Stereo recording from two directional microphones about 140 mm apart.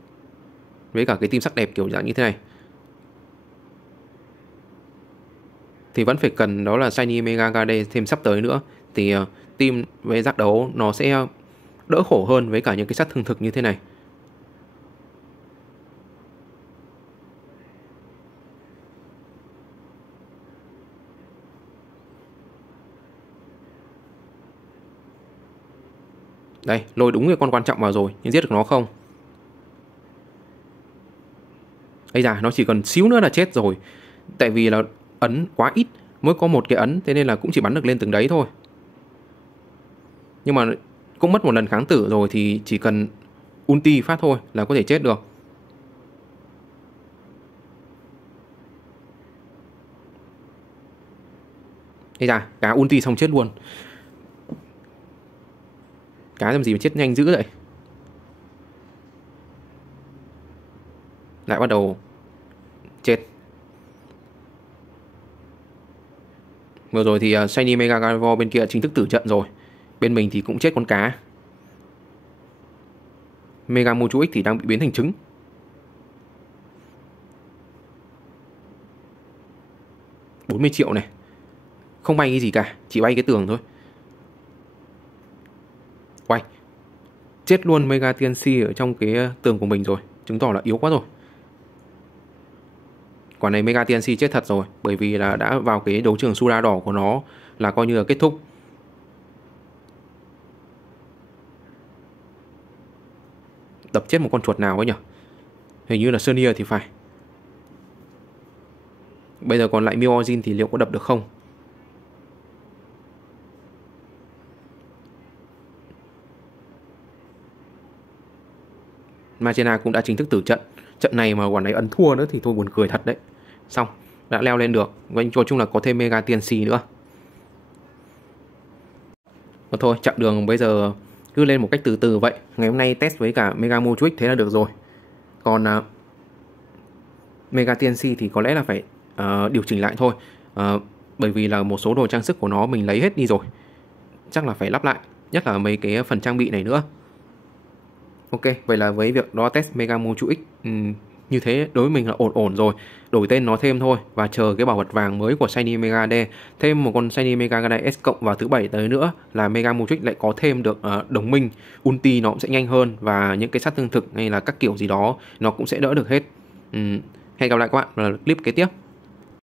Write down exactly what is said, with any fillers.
với cả cái tim sắc đẹp kiểu dạng như thế này thì vẫn phải cần đó là Shiny Mega Gade thêm sắp tới nữa, thì uh, team với giác đấu nó sẽ đỡ khổ hơn với cả những cái sát thương thực như thế này. Đây, lôi đúng cái con quan trọng vào rồi, nhưng giết được nó không? Ây da, nó chỉ cần xíu nữa là chết rồi. Tại vì là ấn quá ít, mới có một cái ấn, thế nên là cũng chỉ bắn được lên từng đấy thôi. Nhưng mà cũng mất một lần kháng tử rồi thì chỉ cần ulti phát thôi là có thể chết được. Ây da, cá ulti xong chết luôn. Cá làm gì mà chết nhanh dữ vậy. Lại bắt đầu chết. Vừa rồi thì uh, Shiny Mega Gardevoir bên kia chính thức tử trận rồi. Bên mình thì cũng chết con cá. Mega Mewtwo X thì đang bị biến thành trứng. bốn mươi triệu này. Không bay cái gì cả, chỉ bay cái tường thôi. Quay. Chết luôn Mega tê en xê ở trong cái tường của mình rồi, chứng tỏ là yếu quá rồi. Quả này Mega tê en xê chết thật rồi, bởi vì là đã vào cái đấu trường Sura đỏ của nó là coi như là kết thúc. Đập chết một con chuột nào ấy nhỉ? Hình như là Sonia thì phải. Bây giờ còn lại Miozin thì liệu có đập được không? Magena cũng đã chính thức tử trận. Trận này mà quả này ấn thua nữa thì thôi buồn cười thật đấy. Xong, đã leo lên được. Và nói chung là có thêm Mega tê en xê nữa. Và thôi, chặng đường bây giờ cứ lên một cách từ từ vậy. Ngày hôm nay test với cả Mega Mewtwo X thế là được rồi. Còn uh, Mega tê en xê thì có lẽ là phải uh, điều chỉnh lại thôi. uh, Bởi vì là một số đồ trang sức của nó mình lấy hết đi rồi. Chắc là phải lắp lại. Nhất là mấy cái phần trang bị này nữa. Ok, vậy là với việc đó test Mega Mewtwo X um, như thế đối với mình là ổn ổn rồi. Đổi tên nó thêm thôi và chờ cái bảo vật vàng mới của Shiny Mega Gade. Thêm một con Shiny Mega Gade S cộng vào thứ bảy tới nữa là Mega Mewtwo X lại có thêm được uh, đồng minh. Ulti nó cũng sẽ nhanh hơn và những cái sát thương thực hay là các kiểu gì đó nó cũng sẽ đỡ được hết. um, Hẹn gặp lại các bạn vào clip kế tiếp.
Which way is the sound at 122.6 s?
15° left (ahead or behind).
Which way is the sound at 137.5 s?
20° left (ahead or behind).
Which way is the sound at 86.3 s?
5° left (ahead or behind).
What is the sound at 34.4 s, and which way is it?
Speech, centre (ahead or behind).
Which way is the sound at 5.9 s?
Centre (ahead or behind).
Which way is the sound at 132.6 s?
20° left (ahead or behind).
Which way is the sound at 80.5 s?
5° right (ahead or behind).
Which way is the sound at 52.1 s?
Centre (ahead or behind).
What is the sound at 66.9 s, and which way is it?
Speech, 5° right (ahead or behind).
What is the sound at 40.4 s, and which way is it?
Speech, 5° right (ahead or behind).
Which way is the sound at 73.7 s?
5° left (ahead or behind).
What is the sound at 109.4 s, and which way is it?
Speech, 10° right (ahead or behind).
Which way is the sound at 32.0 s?
5° right (ahead or behind).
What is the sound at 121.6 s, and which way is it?
Speech, 20° left (ahead or behind).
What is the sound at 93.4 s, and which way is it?
Speech, centre (ahead or behind).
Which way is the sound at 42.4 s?
Centre (ahead or behind).